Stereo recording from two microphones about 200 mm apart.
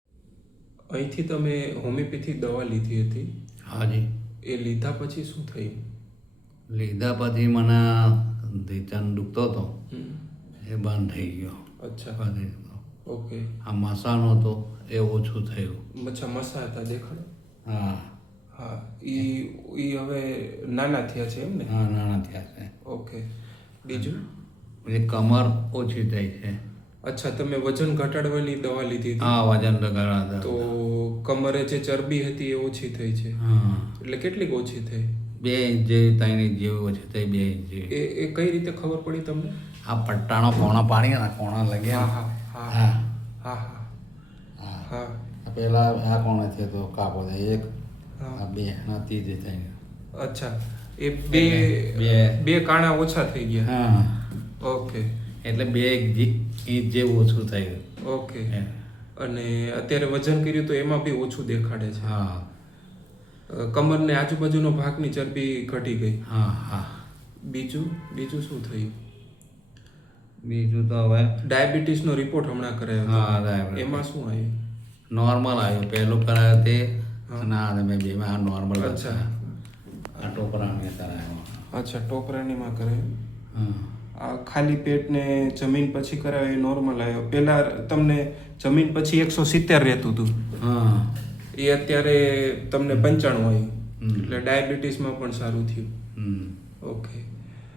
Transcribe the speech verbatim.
અહીંથી તમે હોમિયોપેથી દવા લીધી હતી? હાજી. એ લીધા પછી શું થયું? લીધા પછી મને ધીચાન દુખતો હતો, એ બંધ થઈ ગયો. અચ્છા. ઓકે. આ મસાનો હતો એ ઓછું થયું. મચ્છા મસા હતા દેખાડો. હા હા. એ એ હવે નાના થયા છે એમ ને? હા, નાના થયા છે. ઓકે. બીજું? એ કમર ઓછી થઈ છે. અચ્છા, તમે વજન ઘટાડવાની દવા લીધી હતી? હા, વજન ઘટાડવા. તો કમરે જે ચરબી હતી એ ઓછી થઈ છે? હા. એટલે કેટલીક ઓછી થઈ? બે ઇંચ જેવી, ત્રણ ઇંચ જેવી ઓછી થઈ. બે ઇંચ જેવી. એ એ કઈ રીતે ખબર પડી તમને? આ પટ્ટાનો કોણા પાડી ને કોણા લાગ્યા. હા હા હા હા હા હા. પેલા આ કોણે છે તો કાપો એક, આ બે, આ ત્રીજી થઈ. અચ્છા, એ બે બે કાણા ઓછા થઈ ગયા. હા. ઓકે. એટલે બે ઇંચ જેવું ઓછું થયું. ઓકે. અને અત્યારે વજન કર્યું તો એમાં બી ઓછું દેખાડે છે? હા. કમરને આજુબાજુનો ભાગની ચરબી ઘટી ગઈ? હા હા. બીજું બીજું શું થયું? બીજું તો હવે ડાયાબિટીસનો રિપોર્ટ હમણાં કરાયો? હા. એમાં શું આવ્યું? નોર્મલ આવ્યું. પહેલું કરાયો તે ના મેં બેમાં નોર્મલ. અચ્છા. આ ટોપરાની કરાયો. અચ્છા, ટોપરાનીમાં કરાયો. હા. ખાલી પેટને જમીન પછી કરાયો એ નોર્મલ આવ્યો. પહેલા તમને જમીન પછી એકસો સિત્તેર રહેતું હતું? હા. એ અત્યારે તમને પંચાણું આવ્યું. એટલે ડાયાબિટીસમાં પણ સારું થયું. ઓકે.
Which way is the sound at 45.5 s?
40° left (ahead or behind).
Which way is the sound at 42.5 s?
10° right (ahead or behind).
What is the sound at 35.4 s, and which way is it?
A man's voice, 5° right (ahead or behind).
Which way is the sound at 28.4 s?
55° left (ahead or behind).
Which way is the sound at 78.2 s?
Centre (ahead or behind).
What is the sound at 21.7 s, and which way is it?
Speech, 55° left (ahead or behind).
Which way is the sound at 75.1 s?
Centre (ahead or behind).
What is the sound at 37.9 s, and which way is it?
A man's voice, 60° left (ahead or behind).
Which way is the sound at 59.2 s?
Centre (ahead or behind).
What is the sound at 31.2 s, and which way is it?
A man's voice, 60° left (ahead or behind).